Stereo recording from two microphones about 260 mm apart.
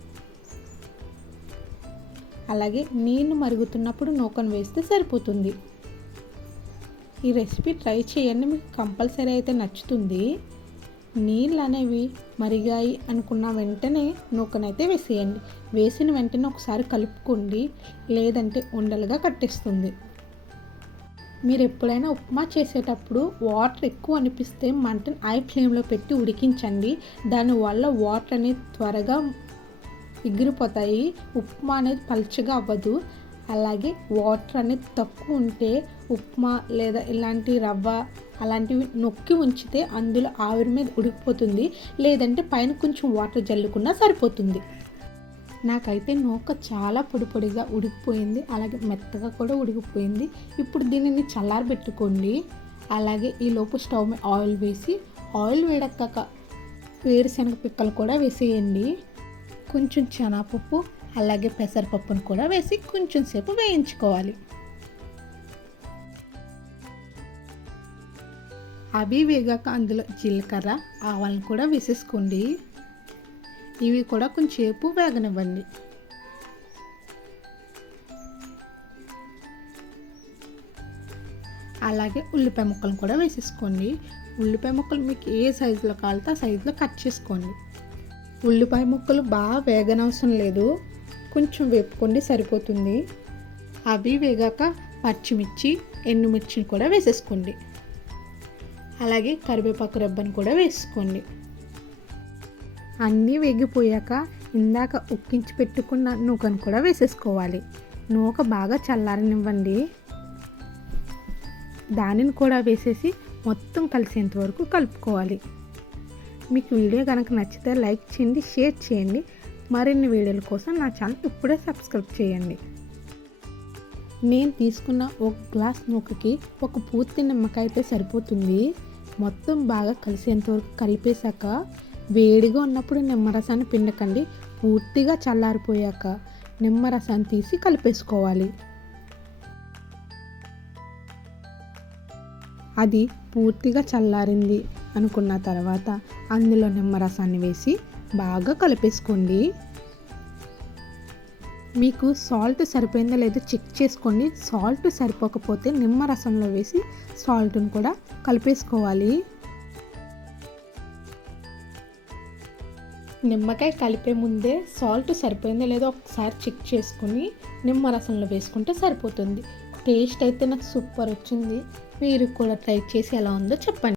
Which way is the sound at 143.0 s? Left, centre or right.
Centre.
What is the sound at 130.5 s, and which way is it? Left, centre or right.
A woman's voice, centre.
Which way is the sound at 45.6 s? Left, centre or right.
Left.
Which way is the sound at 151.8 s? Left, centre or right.
Centre.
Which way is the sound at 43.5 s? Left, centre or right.
Left.